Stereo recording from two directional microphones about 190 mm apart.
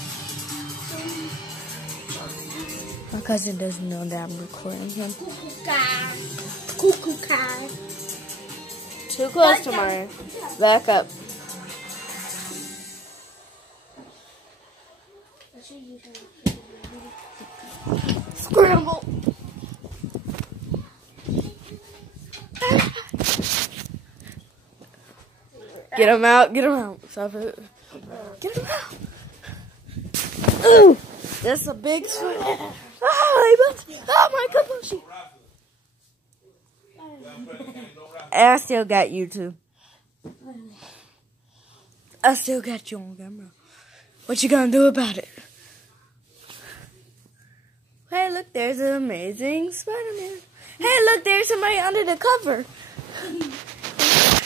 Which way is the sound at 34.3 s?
5° left (ahead or behind).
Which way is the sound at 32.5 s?
Centre (ahead or behind).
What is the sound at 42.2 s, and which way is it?
A woman's voice, 10° right (ahead or behind).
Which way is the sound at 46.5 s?
25° right (ahead or behind).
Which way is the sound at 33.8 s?
25° right (ahead or behind).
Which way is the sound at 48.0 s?
10° right (ahead or behind).